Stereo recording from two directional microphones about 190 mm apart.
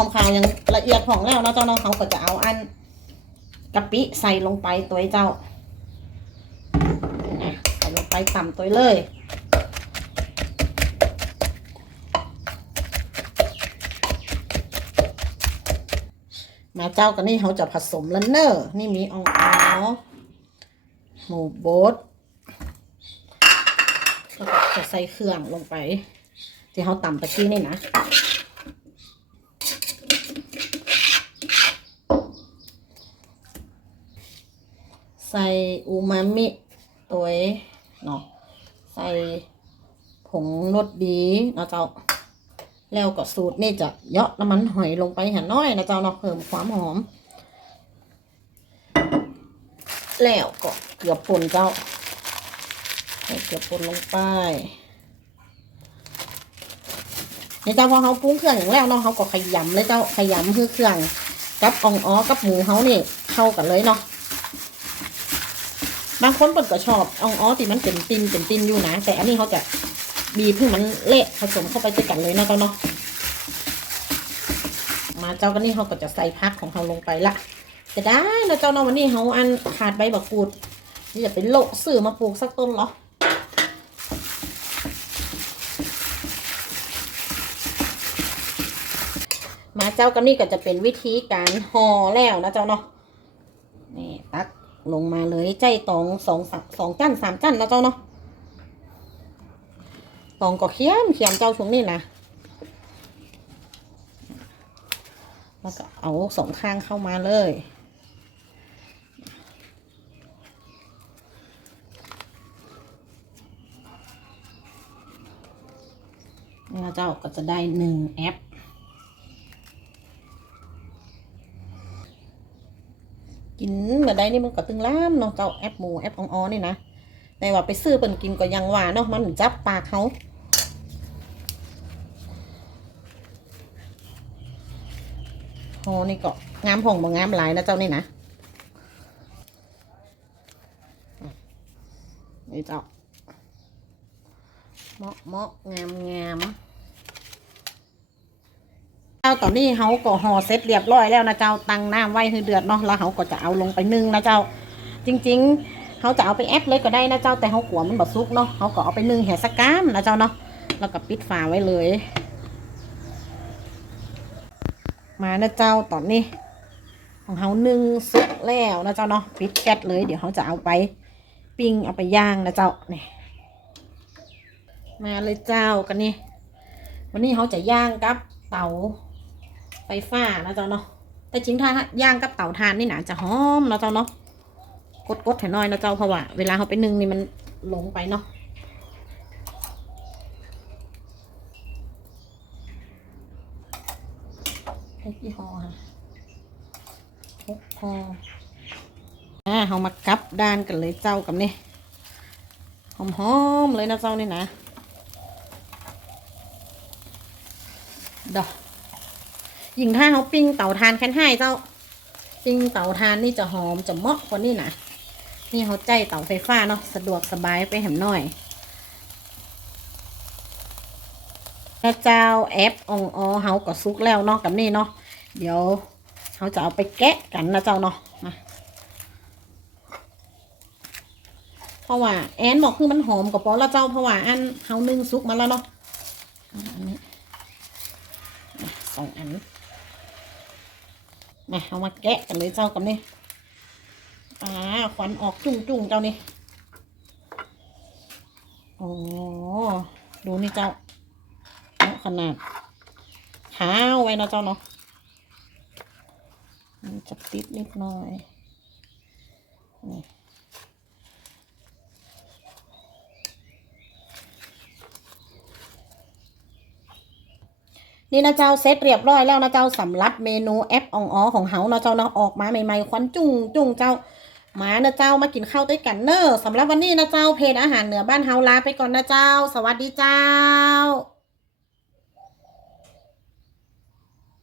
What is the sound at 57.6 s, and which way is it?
Speech, 25° right (ahead or behind).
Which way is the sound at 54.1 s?
35° right (ahead or behind).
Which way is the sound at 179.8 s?
30° right (ahead or behind).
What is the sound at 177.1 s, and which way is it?
A woman's voice, 20° right (ahead or behind).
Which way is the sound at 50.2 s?
45° right (ahead or behind).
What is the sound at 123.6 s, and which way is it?
A woman's voice, 30° right (ahead or behind).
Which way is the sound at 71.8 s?
30° right (ahead or behind).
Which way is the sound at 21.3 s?
25° right (ahead or behind).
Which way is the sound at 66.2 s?
35° right (ahead or behind).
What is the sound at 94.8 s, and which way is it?
Speech, 25° right (ahead or behind).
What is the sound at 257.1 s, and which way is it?
Dishes, 30° right (ahead or behind).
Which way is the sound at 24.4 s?
25° right (ahead or behind).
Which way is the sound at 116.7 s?
45° right (ahead or behind).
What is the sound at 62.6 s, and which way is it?
Speech, 20° right (ahead or behind).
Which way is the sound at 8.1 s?
30° right (ahead or behind).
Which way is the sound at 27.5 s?
40° right (ahead or behind).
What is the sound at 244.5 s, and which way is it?
Speech, 40° right (ahead or behind).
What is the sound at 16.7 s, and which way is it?
Speech, 25° right (ahead or behind).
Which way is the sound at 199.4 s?
Centre (ahead or behind).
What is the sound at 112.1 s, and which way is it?
Music, 10° right (ahead or behind).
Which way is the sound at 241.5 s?
35° right (ahead or behind).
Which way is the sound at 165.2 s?
10° right (ahead or behind).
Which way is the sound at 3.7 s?
35° right (ahead or behind).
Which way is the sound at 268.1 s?
25° right (ahead or behind).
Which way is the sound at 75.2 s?
20° right (ahead or behind).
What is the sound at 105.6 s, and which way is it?
Speech, 30° right (ahead or behind).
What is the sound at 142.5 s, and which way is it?
Speech, 15° right (ahead or behind).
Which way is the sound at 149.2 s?
Centre (ahead or behind).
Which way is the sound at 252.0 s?
30° right (ahead or behind).